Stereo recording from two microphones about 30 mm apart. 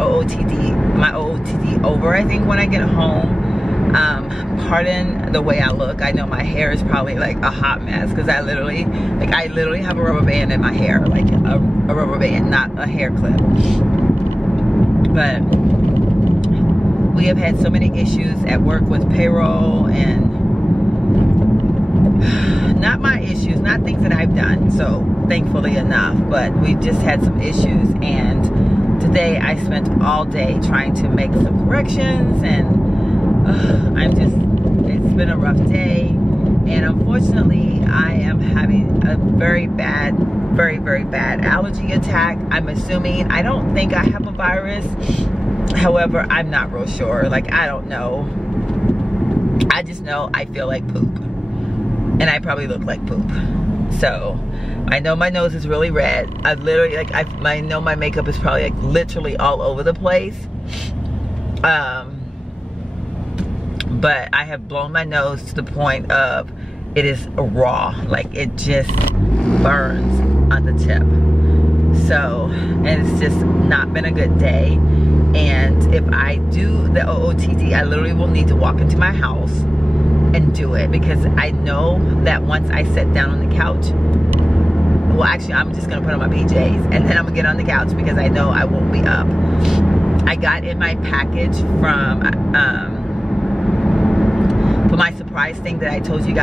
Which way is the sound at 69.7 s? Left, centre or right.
Centre.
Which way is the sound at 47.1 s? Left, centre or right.
Centre.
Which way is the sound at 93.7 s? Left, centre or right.
Centre.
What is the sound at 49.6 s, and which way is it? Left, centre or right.
Speech, centre.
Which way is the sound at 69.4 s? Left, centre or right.
Left.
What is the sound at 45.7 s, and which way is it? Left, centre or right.
Speech, centre.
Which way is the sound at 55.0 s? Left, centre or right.
Centre.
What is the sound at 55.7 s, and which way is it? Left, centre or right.
Speech, centre.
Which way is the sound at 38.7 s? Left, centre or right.
Right.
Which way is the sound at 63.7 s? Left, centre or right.
Centre.